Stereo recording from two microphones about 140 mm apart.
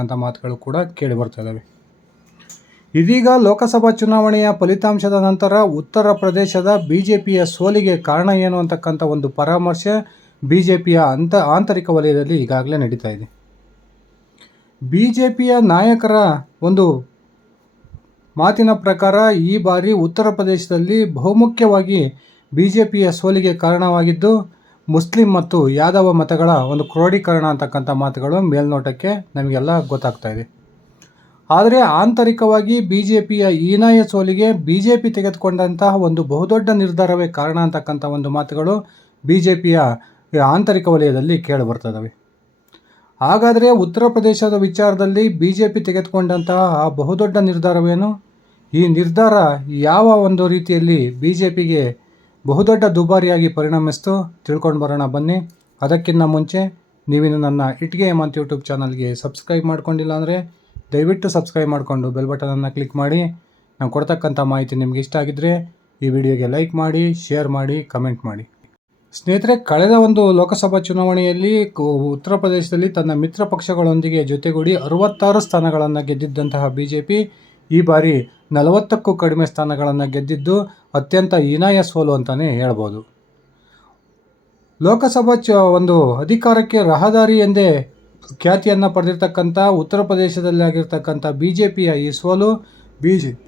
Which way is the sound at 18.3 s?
25° left (ahead or behind).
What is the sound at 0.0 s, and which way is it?
Speech, 25° left (ahead or behind).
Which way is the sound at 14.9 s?
25° left (ahead or behind).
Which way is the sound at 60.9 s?
20° left (ahead or behind).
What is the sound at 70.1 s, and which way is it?
Speech, 40° left (ahead or behind).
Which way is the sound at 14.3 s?
35° left (ahead or behind).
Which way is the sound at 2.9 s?
15° left (ahead or behind).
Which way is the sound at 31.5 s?
20° left (ahead or behind).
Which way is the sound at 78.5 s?
35° left (ahead or behind).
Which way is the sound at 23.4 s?
30° left (ahead or behind).